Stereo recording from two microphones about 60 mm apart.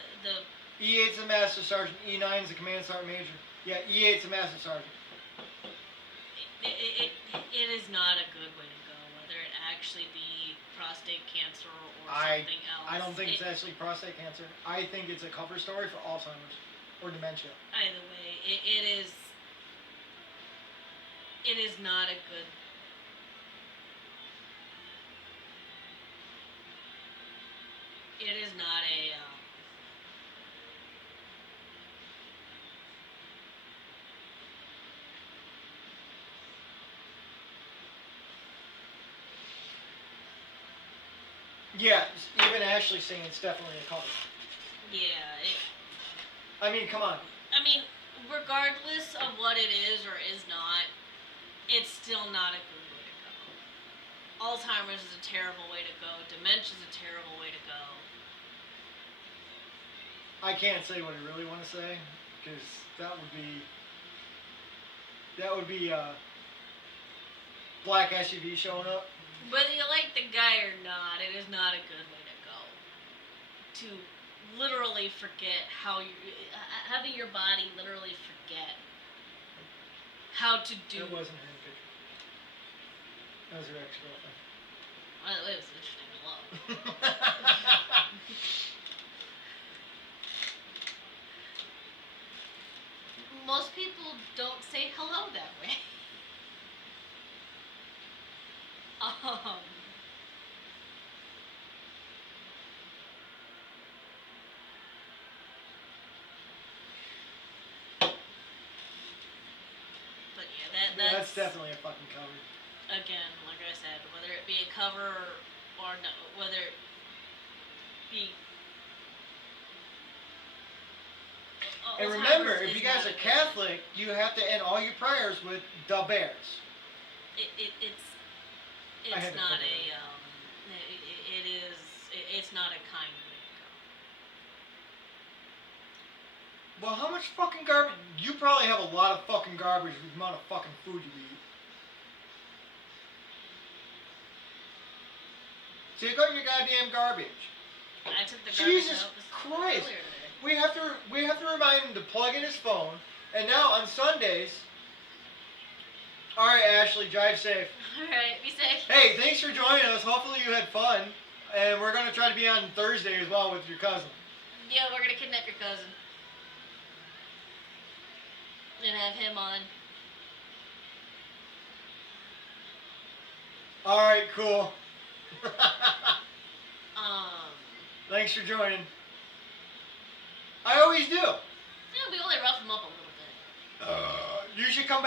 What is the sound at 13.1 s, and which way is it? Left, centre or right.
Speech, left.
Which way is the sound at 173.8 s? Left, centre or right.
Left.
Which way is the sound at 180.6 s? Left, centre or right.
Left.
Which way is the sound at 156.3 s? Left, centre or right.
Left.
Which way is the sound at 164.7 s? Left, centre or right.
Centre.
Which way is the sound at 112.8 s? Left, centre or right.
Centre.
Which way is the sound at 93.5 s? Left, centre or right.
Centre.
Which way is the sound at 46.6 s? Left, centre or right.
Left.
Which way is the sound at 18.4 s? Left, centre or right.
Centre.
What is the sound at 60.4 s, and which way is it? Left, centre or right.
A man's voice, left.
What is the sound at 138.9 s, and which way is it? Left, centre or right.
A man's voice, left.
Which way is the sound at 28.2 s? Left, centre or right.
Centre.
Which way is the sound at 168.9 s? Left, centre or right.
Centre.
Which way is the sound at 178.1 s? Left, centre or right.
Left.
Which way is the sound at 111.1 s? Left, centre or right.
Centre.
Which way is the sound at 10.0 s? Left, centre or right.
Centre.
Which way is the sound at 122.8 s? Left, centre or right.
Left.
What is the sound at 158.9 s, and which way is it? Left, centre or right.
A man's voice, left.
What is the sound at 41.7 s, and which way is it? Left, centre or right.
Speech, left.